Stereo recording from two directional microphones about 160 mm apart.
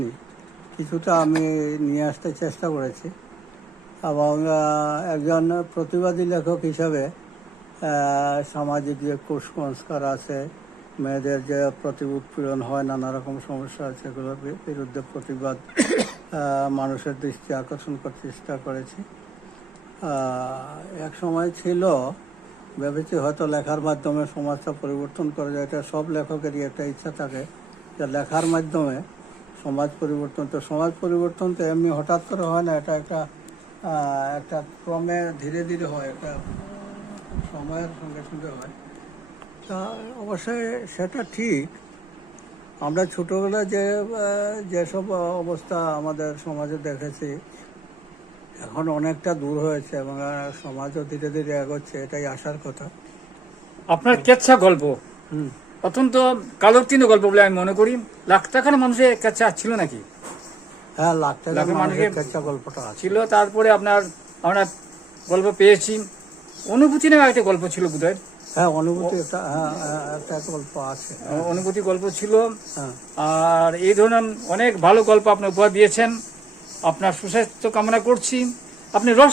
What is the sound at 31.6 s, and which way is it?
Speech, 25° left (ahead or behind).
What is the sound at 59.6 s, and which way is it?
A man's voice, 5° left (ahead or behind).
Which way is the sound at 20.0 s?
10° left (ahead or behind).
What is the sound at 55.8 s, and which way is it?
Speech, 5° left (ahead or behind).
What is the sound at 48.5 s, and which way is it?
Speech, 15° left (ahead or behind).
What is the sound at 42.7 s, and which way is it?
Speech, 15° left (ahead or behind).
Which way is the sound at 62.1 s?
20° left (ahead or behind).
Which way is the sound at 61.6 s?
10° left (ahead or behind).